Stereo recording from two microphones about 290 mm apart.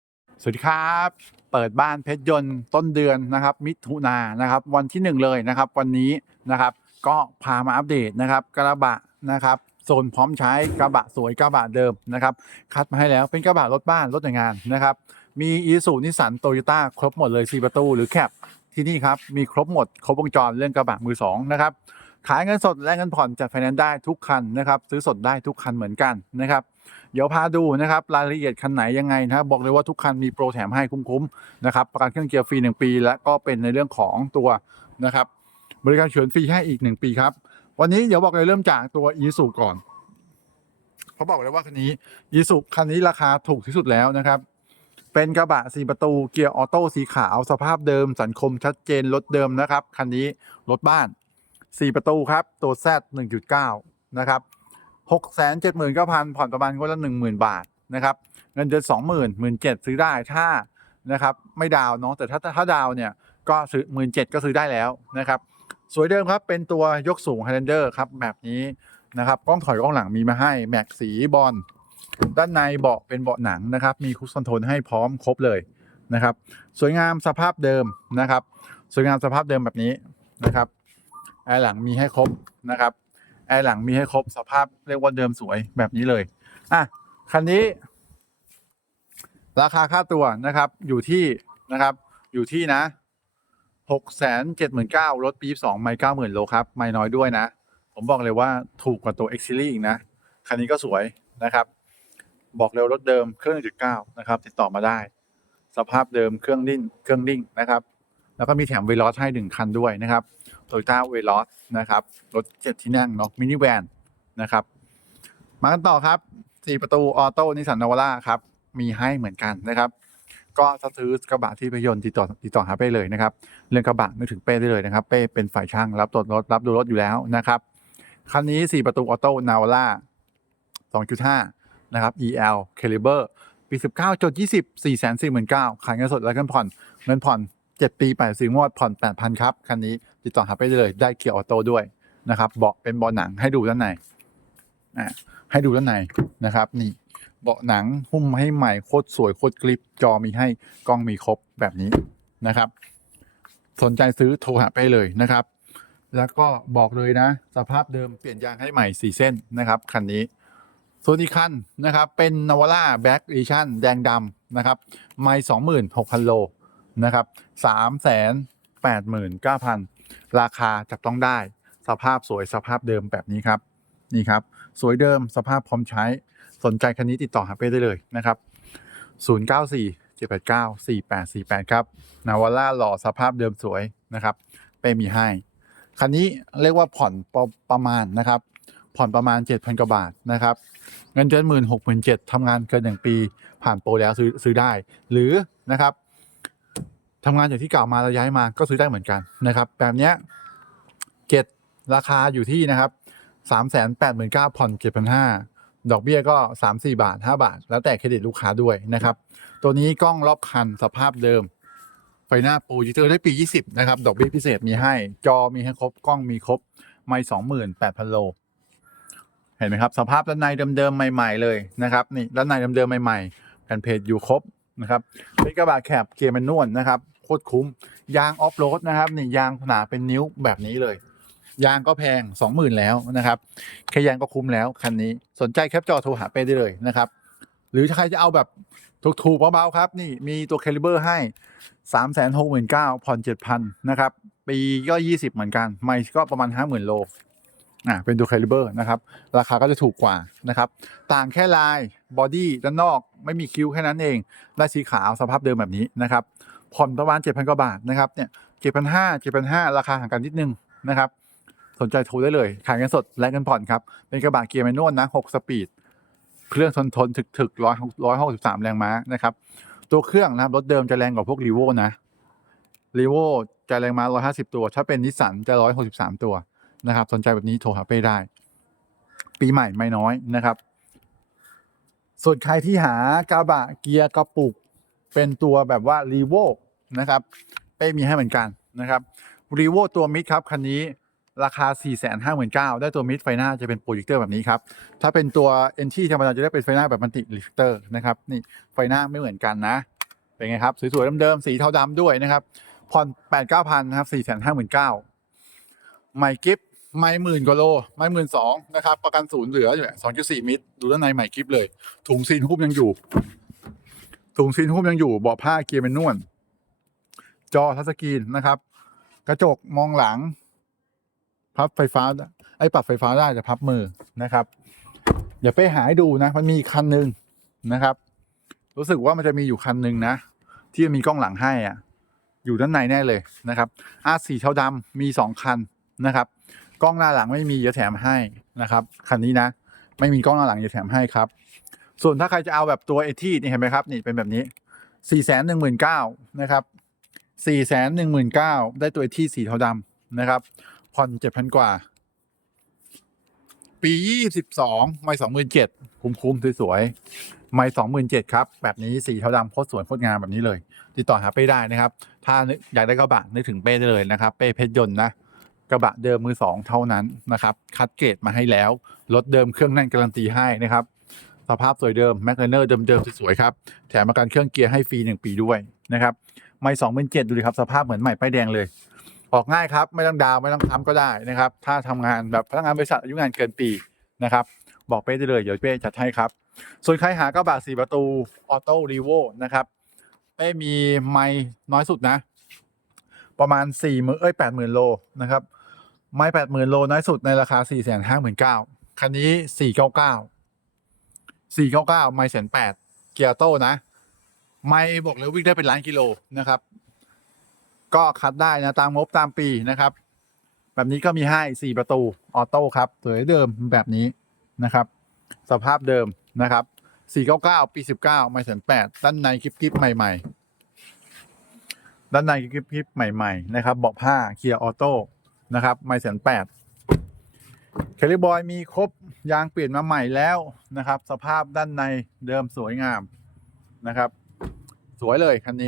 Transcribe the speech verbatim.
สวัสดีครับเปิดบ้านเพชรยนต์ต้นเดือนนะครับมิถุนายนนะครับวันที่หนึ่งเลยนะครับวันนี้นะครับก็พามาอัปเดตนะครับกระบะนะครับโซนพร้อมใช้กระบะสวยกระบะเดิมนะครับคัดมาให้แล้วเป็นกระบะรถบ้านรถหน่วยงานนะครับมีอีซูนิสสันโตโยต้าครบหมดเลยสี่ประตูหรือแคปที่นี่ครับมีครบหมดครบวงจรเรื่องกระบะมือสองนะครับขายเงินสดและเงินผ่อนจัดไฟแนนซ์ได้ทุกคันนะครับซื้อสดได้ทุกคันเหมือนกันนะครับเดี๋ยวพาดูนะครับรายละเอียดคันไหนยังไงนะบอกเลยว่าทุกคันมีโปรแถมให้คุ้มๆนะครับประกันเครื่องเกียร์ฟรีหนึ่งปีและก็เป็นในเรื่องของตัวนะครับบริการเฉือนฟรีให้อีกหนึ่งปีครับวันนี้เดี๋ยวบอกเลยเริ่มจากตัว Isuzu ก่อนเขาบอกเลยว่าคันนี้ Isuzu คันนี้ราคาถูกที่สุดแล้วนะครับเป็นกระบะสี่ประตูเกียร์ออโต้สีขาวสภาพเดิมสันคมชัดเจนรถเดิมนะครับคันนี้รถบ้านสี่ประตูครับตัว แซด หนึ่งจุดเก้า นะครับหกแสนเจ็ดหมื่นเก้าพันผ่อนประมาณคนละ หนึ่งหมื่น บาทนะครับเงินเดือน สองหมื่น หนึ่งหมื่นเจ็ดพัน ซื้อได้ถ้านะครับไม่ดาวเนาะแต่ถ้าถ้าดาวเนี่ยก็ซื้อ หนึ่งหมื่นเจ็ดพัน ก็ซื้อได้แล้วนะครับสวยเดิมครับเป็นตัวยกสูง Highlander ครับแบบนี้นะครับกล้องถอยกล้องหลังมีมาให้แม็กสีบอลด้านในเบาะเป็นเบาะหนังนะครับมีครูซคอนโทรลให้พร้อมครบเลยนะครับสวยงามสภาพเดิมนะครับสวยงามสภาพเดิมแบบนี้นะครับแอร์หลังมีให้ครบนะครับแอร์หลังมีให้ครบสภาพเรียกว่าเดิมสวยแบบนี้เลยอ่ะคันนี้ราคาค่าตัวนะครับอยู่ที่นะครับอยู่ที่นะ หกแสนเจ็ดหมื่นเก้าพัน รถปียี่สิบสองไม่ เก้าหมื่น โลครับไม่น้อยด้วยนะผมบอกเลยว่าถูกกว่าตัว X Series อีกนะคันนี้ก็สวยนะครับบอกเร็วรถเดิมเครื่อง หนึ่งจุดเก้า นะครับติดต่อมาได้สภาพเดิมเครื่องดิ้นเครื่องดิ้งนะครับแล้วก็มีแถมเวลอสให้หนึ่งคันด้วยนะครับโตโยต้าเวลอสนะครับรถเจ็ดที่นั่งเนาะมินิแวนนะครับมากันต่อครับสี่ประตูออโต้นิสสันนาวาร่าครับมีให้เหมือนกันนะครับก็ถ้าซื้อกระบะที่เพชรยนต์ติดต่อติดต่อหาเป้เลยนะครับเรื่องกระบะนึกถึงเป้ได้เลยนะครับเป้เป็นฝ่ายช่างรับตรวจรถรับดูรถอยู่แล้วนะครับคันนี้สี่ประตูออโต้นาวาร่า สองจุดห้า นะครับ อี แอล Caliber ปี สิบเก้าจุดยี่สิบ สี่แสนสี่หมื่นเก้าพัน ขายเงินสดและเงินผ่อนเงินผ่อนเจ็ดปีแปดสิบสี่งวดผ่อน แปดพัน ครับคันนี้ติดต่อหาไปได้เลยได้เกียร์ออโต้ด้วยนะครับเบาะเป็นเบาะหนังให้ดูด้านในอ่าให้ดูด้านในนะครับนี่เบาะหนังหุ้มให้ใหม่โคตรสวยโคตรกริปจอมีให้กล้องมีครบแบบนี้นะครับสนใจซื้อโทรหาไปเลยนะครับแล้วก็บอกเลยนะสภาพเดิมเปลี่ยนยางให้ใหม่สี่เส้นนะครับคันนี้ส่วนอีกคันนะครับเป็นนาวาร่าแบล็กอีดิชั่นแดงดำนะครับไม่ สองหมื่นหกพัน โลนะครับ สามแสนแปดหมื่นเก้าพัน ราคาจับต้องได้สภาพสวยสภาพเดิมแบบนี้ครับนี่ครับสวยเดิมสภาพพร้อมใช้สนใจคันนี้ติดต่อหาเป้ได้เลยนะครับศูนย์ เก้า สี่ เจ็ด แปด เก้า สี่ แปด สี่ แปดครับนาวาร่าหล่อสภาพเดิมสวยนะครับเป้มีให้คันนี้เรียกว่าผ่อนปประมาณนะครับผ่อนประมาณ เจ็ดพัน กว่าบาทนะครับเงินเดือน หนึ่งหมื่น หกหมื่นเจ็ดพัน ทำงานเกินหนึ่งปีผ่านโปรแล้วซื้อซื้อได้หรือนะครับทำงานอย่างที่กล่าวมาระยะมาก็ซื้อได้เหมือนกันนะครับแบบเนี้ยเจ็ดราคาอยู่ที่นะครับ สามแสนแปดหมื่นเก้าพัน ผ่อน เจ็ดพันห้าร้อย ดอกเบี้ยก็ สามถึงสี่ บาทห้าบาทแล้วแต่เครดิตลูกค้าด้วยนะครับตัวนี้กล้องรอบคันสภาพเดิมไฟหน้าโปรยูเตอร์ได้ปียี่สิบนะครับดอกเบี้ยพิเศษมีให้จอมีให้ครบกล้องมีครบไม่ สองหมื่นแปดพัน โล เห็นไหมครับสภาพด้านในเดิมๆใหม่ๆเลยนะครับนี่ด้านในเดิมๆใหม่ๆแผ่นเพจอยู่ครบนะครับเป็นกระบะแคบเกียร์แมนนวลนะครับโคตรคุ้มยางออฟโรดนะครับนี่ยางหนาเป็นนิ้วแบบนี้เลยยางก็แพง สองหมื่น แล้วนะครับแค่ยางก็คุ้มแล้วคันนี้สนใจแคปจอโทรหาเป้ได้เลยนะครับหรือถ้าใครจะเอาแบบถูกๆเบาๆครับนี่มีตัวแคลิเบอร์ให้ สามแสนหกหมื่นเก้าพัน ผ่อน เจ็ดพัน นะครับปีก็ยี่สิบเหมือนกันไมล์ก็ประมาณ ห้าหมื่น โลอ่าเป็นตัวแคลิเบอร์นะครับราคาก็จะถูกกว่านะครับต่างแค่ลายบอดี้ด้านนอกไม่มีคิ้วแค่นั้นเองลายสีขาวสภาพเดิมแบบนี้นะครับผ่อนประมาณ เจ็ดพัน กว่าบาทนะครับเนี่ย เจ็ดพันห้าร้อย เจ็ดพันห้าร้อย ราคาห่างกันนิดนึงนะครับสนใจโทรได้เลยขายเงินสดและเงินผ่อนครับเป็นกระบะเกียร์แมนนวลนะหกสปีดเครื่องทนทนถึกถึกร้อยร้อยหกสิบสามแรงม้านะครับตัวเครื่องนะครับรถเดิมจะแรงกว่าพวกรีโวนะรีโวจะแรงม้าร้อยห้าสิบตัวถ้าเป็นนิสสันจะร้อยหกสิบสามตัวนะครับสนใจแบบนี้โทรหาเป้ได้ปีใหม่ไม่น้อยนะครับส่วนใครที่หากระบะเกียร์กระปุกเป็นตัวแบบว่ารีโวนะครับเป้มีให้เหมือนกันนะครับรีโวตัวมิดครับคันนี้ราคา สี่แสนห้าหมื่นเก้าพัน ได้ตัวมิดไฟหน้าจะเป็นโปรเจคเตอร์แบบนี้ครับถ้าเป็นตัวเอนชี่ธรรมดาจะได้เป็นไฟหน้าแบบมัลติรีเฟลคเตอร์นะครับนี่ไฟหน้าไม่เหมือนกันนะเป็นไงครับสวยๆเดิมๆสีเทาดำด้วยนะครับผ่อน แปดถึงเก้าพัน นะครับ สี่แสนห้าหมื่นเก้าพัน ใหม่กิฟต์ไม่หมื่นกว่าโลไม่หมื่นสองนะครับประกันศูนย์เหลืออยู่ สองจุดสี่ มิลดูด้านในใหม่กิฟต์เลยถุงซีนหุ้มยังอยู่ถุงซีนหุ้มยังอยู่เบาะผ้าเกียร์แมนนวลจอทัชสกรีนนะครับกระจกมองหลังพับไฟฟ้าไอ้ปรับไฟฟ้าได้จะพับมือนะครับอย่าไปหาให้ดูนะมันมีคันหนึ่งนะครับรู้สึกว่ามันจะมีอยู่คันหนึ่งนะที่มีกล้องหลังให้อ่ะอยู่ด้านในแน่เลยนะครับ อาร์ สี่ เทาดำมีสองคันนะครับกล้องหน้าหลังไม่มีจะแถมให้นะครับคันนี้นะไม่มีกล้องหน้าหลังจะแถมให้ครับส่วนถ้าใครจะเอาแบบตัวเอทีนี่เห็นไหมครับนี่เป็นแบบนี้ สี่แสนหนึ่งหมื่นเก้าพัน นะครับ สี่แสนหนึ่งหมื่นเก้าพัน ได้ตัวเอทีสีเทาดำนะครับผ่อน เจ็ดพัน กว่าปียี่สิบสองไมล์ สองหมื่นเจ็ดพัน คุ้มๆสวยๆไมล์ สองหมื่นเจ็ดพัน ครับแบบนี้สีเทาดำโคตรสวยโคตรงามแบบนี้เลยติดต่อหาเป้ได้นะครับถ้าอยากได้กระบะนึกถึงเป้ได้เลยนะครับเป้เพชรยนต์นะกระบะเดิมมือสองเท่านั้นนะครับคัดเกรดมาให้แล้วรถเดิมเครื่องแน่นการันตีให้นะครับสภาพสวยเดิมแมคไลเนอร์เดิมๆสวยๆครับแถมประกันเครื่องเกียร์ให้ฟรีหนึ่งปีด้วยนะครับไมล์ สองหมื่นเจ็ดพัน ดูดิครับสภาพเหมือนใหม่ป้ายแดงเลยออกง่ายครับไม่ต้องดาวไม่ต้องค้ำก็ได้นะครับถ้าทำงานแบบพนักงานบริษัทอายุงานเกินปีนะครับบอกเป้ได้เลยเดี๋ยวเป้จัดให้ครับส่วนใครหากระบะสี่ประตูออโต้รีโวนะครับเป้มีไมล์น้อยสุดนะประมาณสี่หมื่นเอ้ยแปดหมื่นโลนะครับไมล์แปดหมื่นโลน้อยสุดในราคา สี่แสนห้าหมื่นเก้าพัน คันนี้สี่เก้าเก้า สี่เก้าเก้าไมล์แสนแปดเกียร์โต้นะไมล์บอกเลยวิ่งได้เป็นล้านกิโลนะครับก็คัดได้นะตามงบตามปีนะครับแบบนี้ก็มีให้สี่ประตูออโต้ครับสวยเดิมแบบนี้นะครับสภาพเดิมนะครับสี่เก้าเก้าปีสิบเก้าไมล์แสนแปดด้านในคลิปๆใหม่ๆด้านในคลิปๆใหม่ๆนะครับเบาะผ้าเกียร์ออโต้นะครับไมล์แสนแปดแคลิบอยมีครบยางเปลี่ยนมาใหม่แล้วนะครับสภาพด้านในเดิมสวยงามนะครับสวยเลยคันนี้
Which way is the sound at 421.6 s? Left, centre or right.
Centre.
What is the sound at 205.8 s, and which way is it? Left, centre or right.
Speech, centre.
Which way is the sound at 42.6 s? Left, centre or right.
Centre.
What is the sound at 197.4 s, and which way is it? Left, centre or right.
Speech, centre.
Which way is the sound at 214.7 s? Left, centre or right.
Centre.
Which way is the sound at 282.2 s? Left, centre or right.
Centre.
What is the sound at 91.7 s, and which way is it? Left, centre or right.
Speech, centre.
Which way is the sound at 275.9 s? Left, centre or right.
Centre.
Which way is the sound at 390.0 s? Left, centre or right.
Centre.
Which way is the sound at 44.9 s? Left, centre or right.
Centre.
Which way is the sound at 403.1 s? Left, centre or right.
Centre.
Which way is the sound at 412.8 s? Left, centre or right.
Centre.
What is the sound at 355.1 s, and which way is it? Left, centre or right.
Speech, right.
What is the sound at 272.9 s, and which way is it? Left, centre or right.
Speech, centre.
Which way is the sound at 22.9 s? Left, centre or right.
Centre.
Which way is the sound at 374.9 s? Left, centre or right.
Centre.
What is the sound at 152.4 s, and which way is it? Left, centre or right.
A man's voice, centre.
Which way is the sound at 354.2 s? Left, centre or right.
Centre.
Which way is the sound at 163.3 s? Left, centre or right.
Centre.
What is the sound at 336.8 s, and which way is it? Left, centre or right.
Speech, centre.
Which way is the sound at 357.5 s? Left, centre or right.
Centre.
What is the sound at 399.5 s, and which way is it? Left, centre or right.
A man's voice, centre.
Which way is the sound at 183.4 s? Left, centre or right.
Centre.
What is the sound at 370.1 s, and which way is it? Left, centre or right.
Speech, centre.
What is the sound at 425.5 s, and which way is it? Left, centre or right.
A man's voice, centre.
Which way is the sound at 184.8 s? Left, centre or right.
Centre.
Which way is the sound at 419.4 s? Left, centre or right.
Centre.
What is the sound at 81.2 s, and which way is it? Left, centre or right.
Speech, centre.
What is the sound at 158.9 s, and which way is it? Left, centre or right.
Speech, centre.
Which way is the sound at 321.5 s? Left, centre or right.
Centre.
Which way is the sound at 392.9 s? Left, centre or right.
Centre.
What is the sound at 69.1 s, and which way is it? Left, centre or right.
Speech, centre.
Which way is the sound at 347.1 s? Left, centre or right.
Centre.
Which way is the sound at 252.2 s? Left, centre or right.
Centre.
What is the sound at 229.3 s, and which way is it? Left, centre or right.
A man's voice, centre.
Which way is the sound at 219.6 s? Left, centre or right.
Centre.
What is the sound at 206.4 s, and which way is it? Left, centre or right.
Speech, centre.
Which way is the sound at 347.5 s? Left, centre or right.
Centre.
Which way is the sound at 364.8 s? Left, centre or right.
Centre.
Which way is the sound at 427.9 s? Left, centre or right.
Centre.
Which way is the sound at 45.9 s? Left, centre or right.
Centre.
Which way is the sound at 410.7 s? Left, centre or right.
Centre.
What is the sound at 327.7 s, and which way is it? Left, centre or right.
Speech, centre.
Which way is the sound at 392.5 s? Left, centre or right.
Centre.